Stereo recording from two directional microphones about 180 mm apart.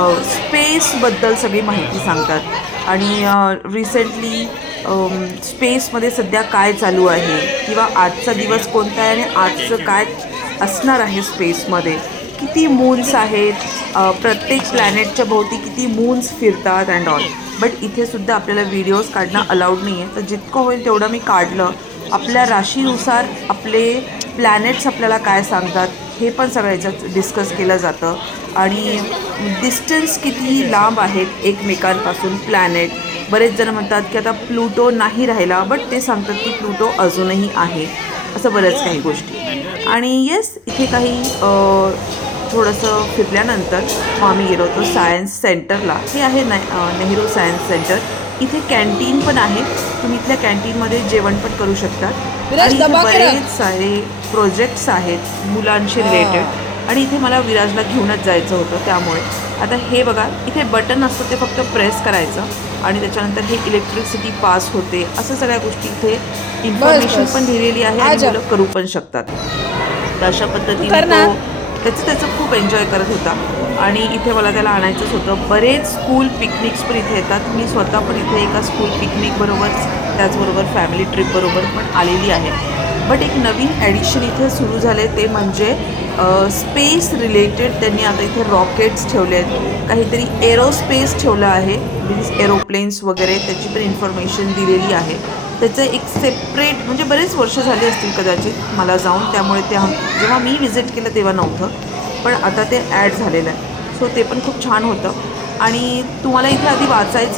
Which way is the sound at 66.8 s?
25° right (ahead or behind).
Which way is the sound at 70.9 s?
10° right (ahead or behind).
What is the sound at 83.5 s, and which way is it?
A woman's voice, 15° left (ahead or behind).